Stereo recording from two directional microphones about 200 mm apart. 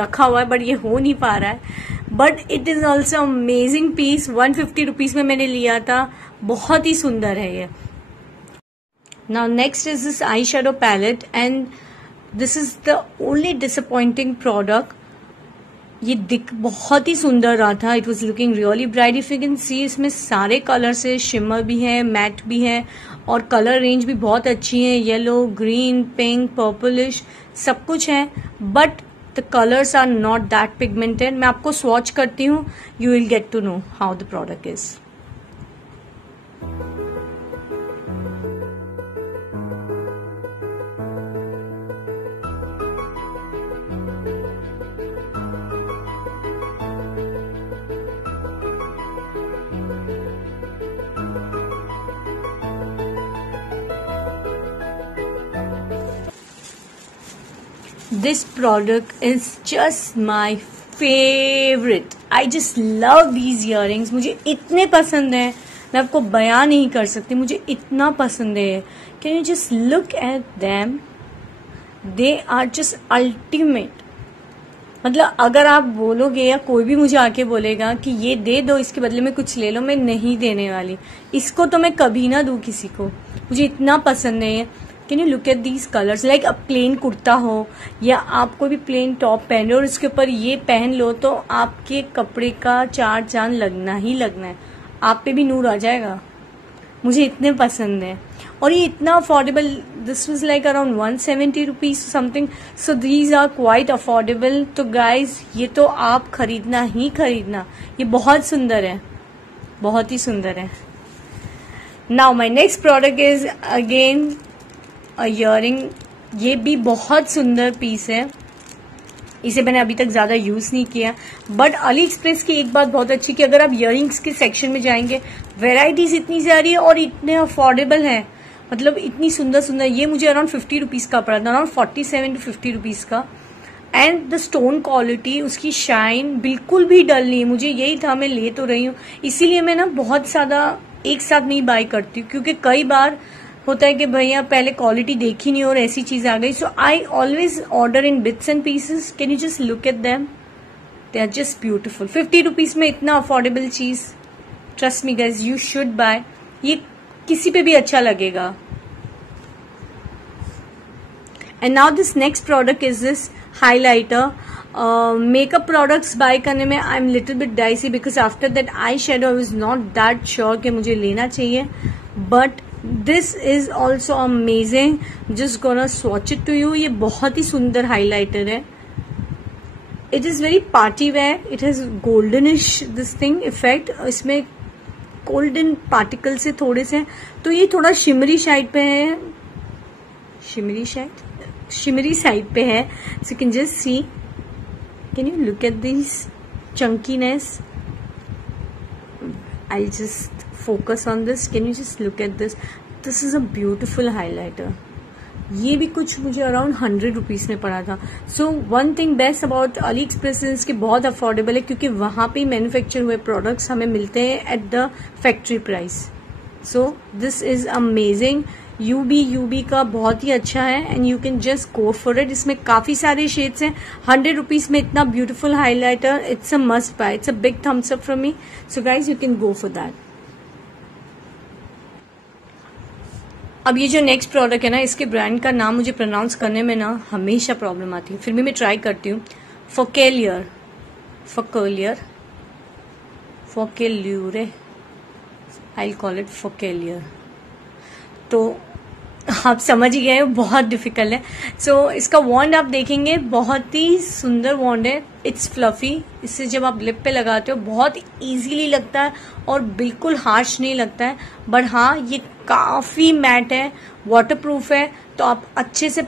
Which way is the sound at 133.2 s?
Centre (ahead or behind).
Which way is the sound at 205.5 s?
10° left (ahead or behind).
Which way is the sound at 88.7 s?
10° right (ahead or behind).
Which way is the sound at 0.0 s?
Centre (ahead or behind).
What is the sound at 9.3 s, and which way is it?
A woman's voice, centre (ahead or behind).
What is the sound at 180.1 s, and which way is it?
A woman's voice, 5° left (ahead or behind).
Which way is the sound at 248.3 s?
Centre (ahead or behind).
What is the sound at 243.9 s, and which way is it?
A woman's voice, centre (ahead or behind).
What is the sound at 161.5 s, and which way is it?
A woman's voice, centre (ahead or behind).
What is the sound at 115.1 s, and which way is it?
A woman's voice, centre (ahead or behind).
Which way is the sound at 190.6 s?
10° left (ahead or behind).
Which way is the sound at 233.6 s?
Centre (ahead or behind).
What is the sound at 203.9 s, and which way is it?
Speech, 5° left (ahead or behind).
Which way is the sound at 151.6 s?
5° left (ahead or behind).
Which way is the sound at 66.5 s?
Centre (ahead or behind).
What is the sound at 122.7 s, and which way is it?
A woman's voice, 10° left (ahead or behind).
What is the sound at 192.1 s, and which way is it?
A woman's voice, 5° left (ahead or behind).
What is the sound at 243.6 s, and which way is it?
A woman's voice, centre (ahead or behind).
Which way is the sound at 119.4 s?
Centre (ahead or behind).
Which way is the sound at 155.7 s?
5° left (ahead or behind).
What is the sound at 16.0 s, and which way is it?
A woman's voice, centre (ahead or behind).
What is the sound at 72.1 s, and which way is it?
A woman's voice, centre (ahead or behind).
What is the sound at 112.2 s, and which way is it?
A woman's voice, 5° right (ahead or behind).